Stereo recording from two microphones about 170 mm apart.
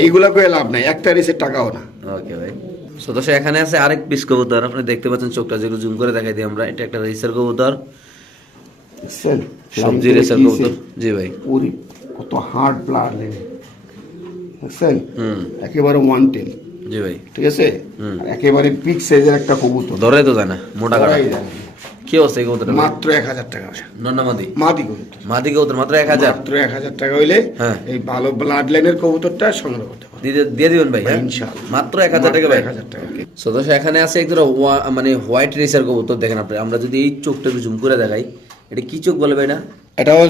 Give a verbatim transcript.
এইগুলা করে লাভ নাই, একটা রিসের টাকাও না। ওকে ভাই, সো দর্শক এখানে আছে আরেক পিস কবুতর, আপনি দেখতে পাচ্ছেন চোখটা যেগুলো জুম করে দেখাই দিই আমরা। এটা একটা রেসার কবুতর, সবজি রেসার কবুতর। জি ভাই, পুরি কত হার্ড ব্লাড লেগে দেখছেন, হুম একেবারে ওয়ান টেল। জি ভাই, ঠিক আছে, একেবারে বিগ সাইজের একটা কবুতর, ধরে তো যায় না, মোটা গাড়া। কি অবস্থা এই কবুতরটা? মাত্র এক হাজার টাকা। নন্না মাদি মাদি কবুতর, মাদি কবুতর মাত্র এক হাজার, মাত্র এক হাজার টাকা হইলে এই ভালো ব্লাড লাইনের কবুতরটা সংগ্রহ করতে পারবেন, দিয়ে দিবেন ভাই ইনশাআল্লাহ, মাত্র এক হাজার টাকা ভাই, এক হাজার টাকা। সো দর্শক এখানে আছে এক ধরনের মানে হোয়াইট রেসার কবুতর, দেখেন আপনি, আমরা যদি এই চোখটা জুম করে দেখাই, এটা কি চোখ বলে ভাই? না এটা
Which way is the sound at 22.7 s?
30° left (ahead or behind).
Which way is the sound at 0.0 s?
30° left (ahead or behind).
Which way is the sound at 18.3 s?
75° left (ahead or behind).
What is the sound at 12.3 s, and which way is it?
Speech, 40° left (ahead or behind).